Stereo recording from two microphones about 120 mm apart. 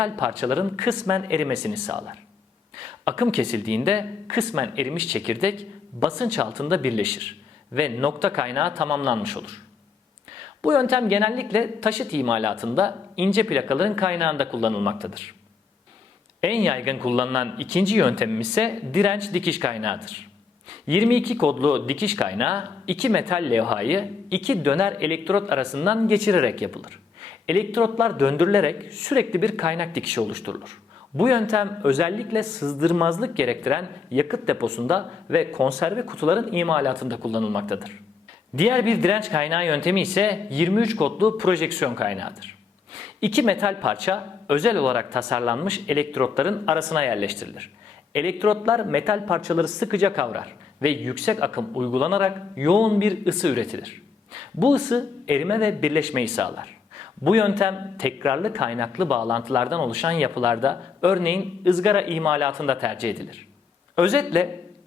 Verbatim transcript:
parçaların kısmen erimesini sağlar. Akım kesildiğinde kısmen erimiş çekirdek basınç altında birleşir ve nokta kaynağı tamamlanmış olur. Bu yöntem genellikle taşıt imalatında ince plakaların kaynağında kullanılmaktadır. En yaygın kullanılan ikinci yöntemimiz ise direnç dikiş kaynağıdır. yirmi iki kodlu dikiş kaynağı iki metal levhayı iki döner elektrot arasından geçirerek yapılır. Elektrotlar döndürülerek sürekli bir kaynak dikişi oluşturulur. Bu yöntem özellikle sızdırmazlık gerektiren yakıt deposunda ve konserve kutuların imalatında kullanılmaktadır. Diğer bir direnç kaynağı yöntemi ise yirmi üç kodlu projeksiyon kaynağıdır. İki metal parça özel olarak tasarlanmış elektrotların arasına yerleştirilir. Elektrotlar metal parçaları sıkıca kavrar ve yüksek akım uygulanarak yoğun bir ısı üretilir. Bu ısı erime ve birleşmeyi sağlar. Bu yöntem tekrarlı kaynaklı bağlantılardan oluşan yapılarda, örneğin ızgara imalatında tercih edilir. Özetle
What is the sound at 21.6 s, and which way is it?
Speech, 50° right (ahead or behind).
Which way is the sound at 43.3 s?
50° right (ahead or behind).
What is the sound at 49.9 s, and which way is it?
A man's voice, 50° right (ahead or behind).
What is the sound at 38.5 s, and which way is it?
Speech, 50° right (ahead or behind).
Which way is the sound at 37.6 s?
35° right (ahead or behind).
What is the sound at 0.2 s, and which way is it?
Speech, 50° right (ahead or behind).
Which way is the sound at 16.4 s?
50° right (ahead or behind).